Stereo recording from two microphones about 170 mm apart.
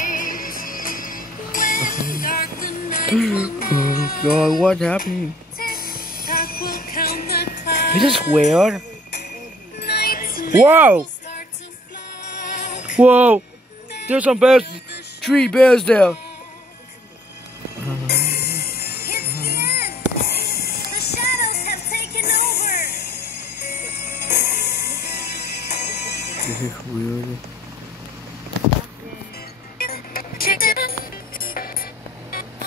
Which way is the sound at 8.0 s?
Centre (ahead or behind).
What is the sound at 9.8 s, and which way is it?
Music, 70° left (ahead or behind).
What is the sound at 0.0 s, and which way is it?
Music, 50° left (ahead or behind).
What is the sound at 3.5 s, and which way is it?
Music, 60° left (ahead or behind).